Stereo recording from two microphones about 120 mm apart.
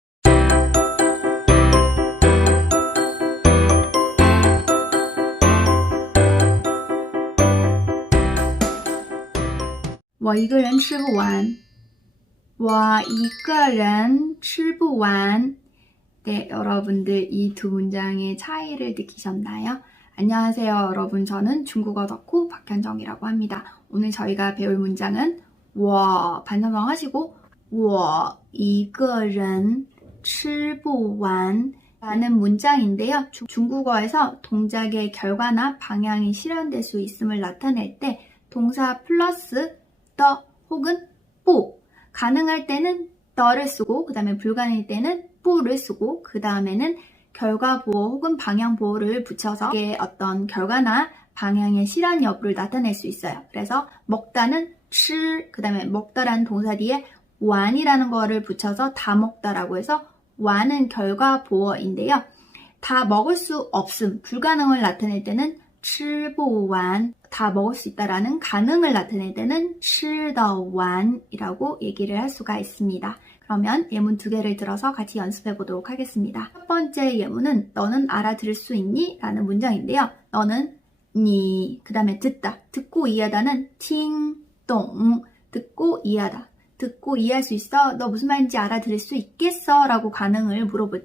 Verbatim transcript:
我一个人吃不完。我一个人吃不完. 네, 여러분들 이 두 문장의 차이를 느끼셨나요? 안녕하세요, 여러분. 저는 중국어 덕후 박현정이라고 합니다. 오늘 저희가 배울 문장은 我 반사명 하시고 我一个人吃不完라는 문장인데요. 중국어에서 동작의 결과나 방향이 실현될 수 있음을 나타낼 때 동사 플러스 더 혹은 뽀, 가능할 때는 더를 쓰고 그 다음에 불가능할 때는 뿌를 쓰고 그 다음에는 결과 보호 혹은 방향 보호를 붙여서 이게 어떤 결과나 방향의 실현 여부를 나타낼 수 있어요. 그래서 먹다는 치, 그 다음에 먹다라는 동사 뒤에 완이라는 거를 붙여서 다 먹다라고 해서 완은 결과 보어인데요. 다 먹을 수 없음, 불가능을 나타낼 때는 치不完, 다 먹을 수 있다라는 가능을 나타낼 때는 치的完이라고 얘기를 할 수가 있습니다. 그러면 예문 두 개를 들어서 같이 연습해 보도록 하겠습니다. 첫 번째 예문은 너는 알아들을 수 있니? 라는 문장인데요. 너는 니, 그 다음에 듣다, 듣고 이해하다는 팅, 동, 듣고 이해하다. 듣고 이해할 수 있어? 너 무슨 말인지 알아들을 수 있겠어? 라고 가능을 물어볼 때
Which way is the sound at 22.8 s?
20° left (ahead or behind).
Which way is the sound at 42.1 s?
20° left (ahead or behind).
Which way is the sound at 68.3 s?
20° left (ahead or behind).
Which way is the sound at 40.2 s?
20° left (ahead or behind).